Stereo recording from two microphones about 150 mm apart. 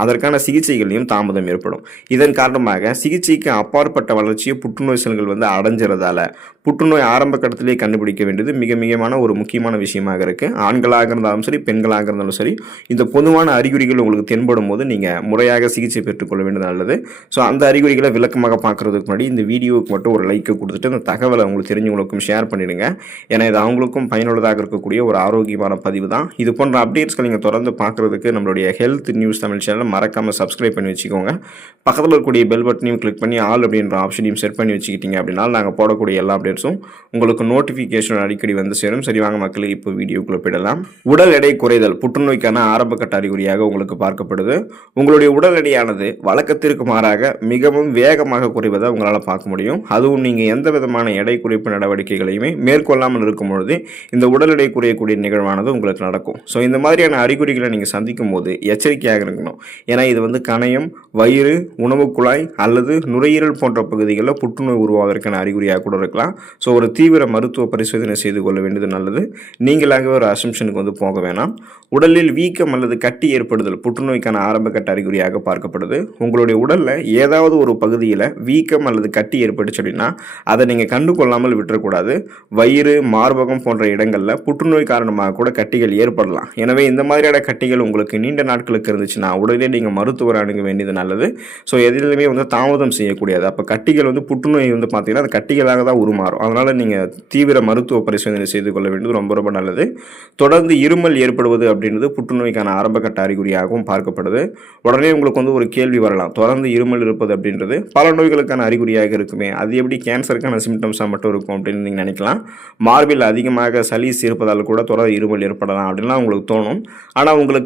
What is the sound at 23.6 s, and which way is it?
Speech, 5° right (ahead or behind).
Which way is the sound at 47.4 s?
10° right (ahead or behind).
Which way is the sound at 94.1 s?
10° right (ahead or behind).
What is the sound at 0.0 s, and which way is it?
A man's voice, 15° right (ahead or behind).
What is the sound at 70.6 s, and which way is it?
Speech, 10° right (ahead or behind).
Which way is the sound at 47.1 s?
15° right (ahead or behind).